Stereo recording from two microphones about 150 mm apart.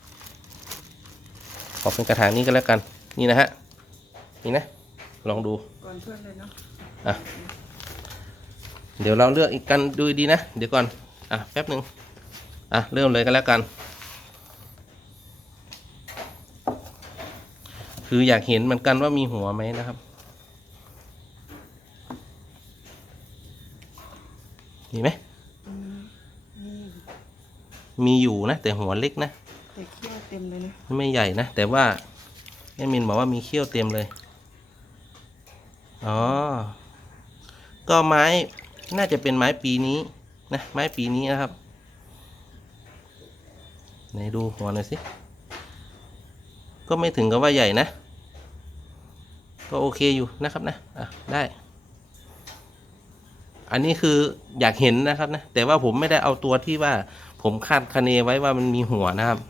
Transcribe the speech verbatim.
ขอเป็นกระถางนี้ก็แล้วกันนี่นะฮะนี่นะลองดูก่อนเพื่อนเลยเนาะอ่ะเดี๋ยวเราเลือกอีกกันดูดีนะเดี๋ยวก่อนอ่ะแป๊บหนึ่งอ่ะเริ่มเลยก็แล้วกันคืออยากเห็นเหมือนกันว่ามีหัวไหมนะครับมีไหมมีอยู่นะแต่หัวเล็กนะแต่เขี้ยวเต็มเลยนะไม่ใหญ่นะแต่ว่าแม่มินบอกว่ามีเขี้ยวเต็มเลยอ๋อก็ไม้น่าจะเป็นไม้ปีนี้นะไม้ปีนี้นะครับไหนดูหัวหน่อยสิก็ไม่ถึงกับว่าใหญ่นะก็โอเคอยู่นะครับนะอ่ะได้อันนี้คืออยากเห็นนะครับนะแต่ว่าผมไม่ได้เอาตัวที่ว่าผมคาดคะเนไว้ว่ามันมีหัวนะครับ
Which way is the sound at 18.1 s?
5° right (ahead or behind).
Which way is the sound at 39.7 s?
Centre (ahead or behind).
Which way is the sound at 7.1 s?
5° right (ahead or behind).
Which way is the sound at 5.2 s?
5° right (ahead or behind).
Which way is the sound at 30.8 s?
Centre (ahead or behind).